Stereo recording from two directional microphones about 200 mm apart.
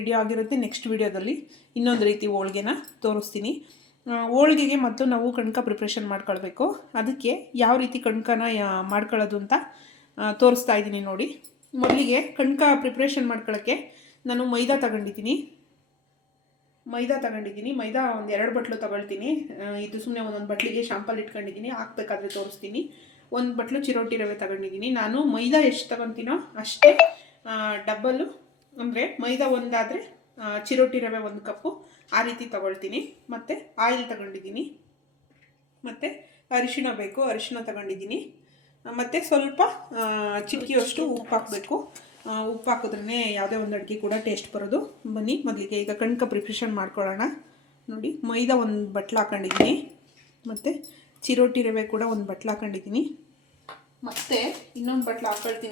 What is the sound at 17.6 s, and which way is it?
A woman's voice, 35° left (ahead or behind).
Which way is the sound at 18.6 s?
40° left (ahead or behind).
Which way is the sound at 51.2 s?
30° left (ahead or behind).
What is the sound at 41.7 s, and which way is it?
Speech, 35° left (ahead or behind).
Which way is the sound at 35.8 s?
40° left (ahead or behind).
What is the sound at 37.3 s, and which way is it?
Speech, 35° left (ahead or behind).